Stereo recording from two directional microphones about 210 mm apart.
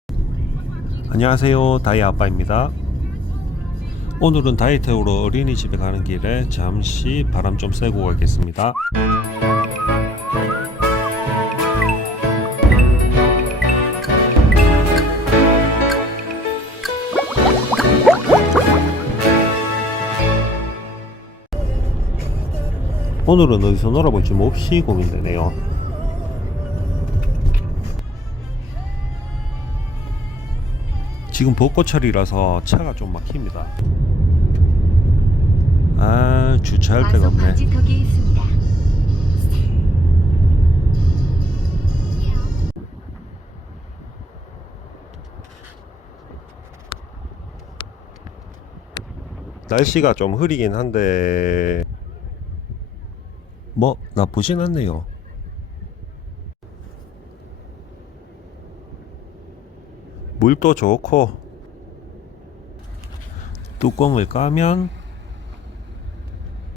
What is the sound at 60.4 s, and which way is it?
Speech, 40° left (ahead or behind).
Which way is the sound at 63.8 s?
30° left (ahead or behind).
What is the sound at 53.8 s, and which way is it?
Speech, 30° left (ahead or behind).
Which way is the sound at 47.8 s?
25° left (ahead or behind).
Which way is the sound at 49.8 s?
35° left (ahead or behind).